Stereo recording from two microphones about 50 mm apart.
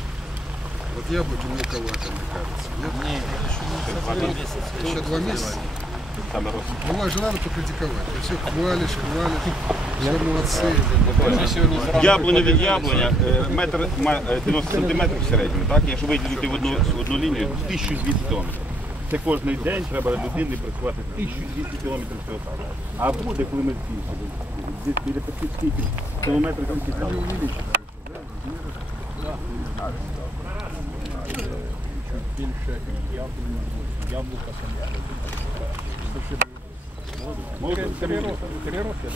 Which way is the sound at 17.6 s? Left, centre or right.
Centre.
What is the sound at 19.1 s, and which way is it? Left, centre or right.
Speech, right.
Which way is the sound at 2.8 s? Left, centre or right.
Centre.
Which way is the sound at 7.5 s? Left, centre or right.
Centre.